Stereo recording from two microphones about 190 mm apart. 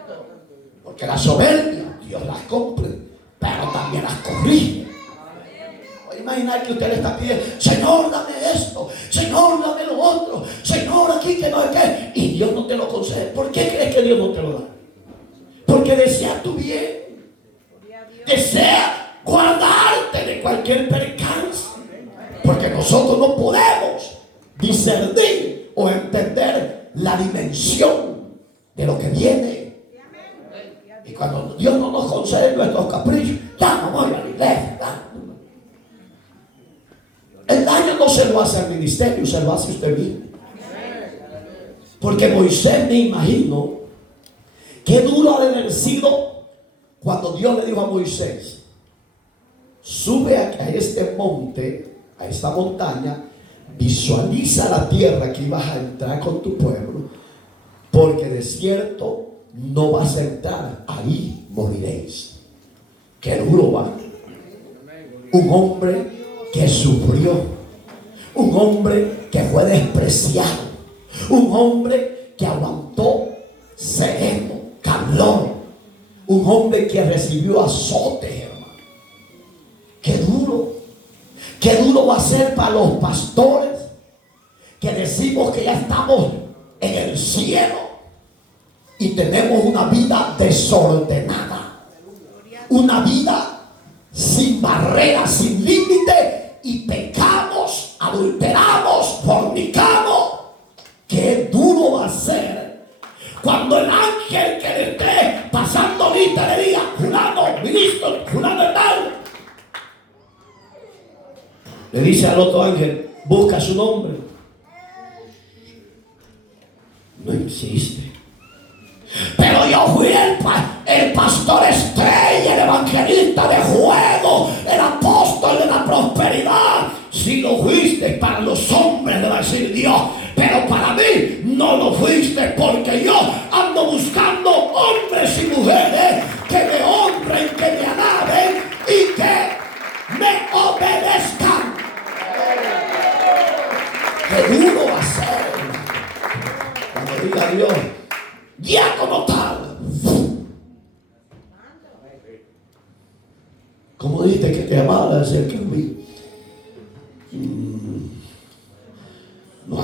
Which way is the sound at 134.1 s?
25° left (ahead or behind).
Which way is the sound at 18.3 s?
25° left (ahead or behind).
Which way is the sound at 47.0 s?
25° left (ahead or behind).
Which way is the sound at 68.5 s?
25° left (ahead or behind).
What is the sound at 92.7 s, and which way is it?
Speech, 25° left (ahead or behind).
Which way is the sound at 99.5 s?
20° left (ahead or behind).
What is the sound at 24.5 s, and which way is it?
A woman's voice, 25° left (ahead or behind).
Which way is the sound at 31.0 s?
25° left (ahead or behind).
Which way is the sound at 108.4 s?
25° left (ahead or behind).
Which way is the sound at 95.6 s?
25° left (ahead or behind).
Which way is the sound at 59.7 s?
25° left (ahead or behind).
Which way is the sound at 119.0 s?
25° left (ahead or behind).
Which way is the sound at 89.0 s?
25° left (ahead or behind).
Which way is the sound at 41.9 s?
25° left (ahead or behind).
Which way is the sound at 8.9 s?
25° left (ahead or behind).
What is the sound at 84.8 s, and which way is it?
Speech, 25° left (ahead or behind).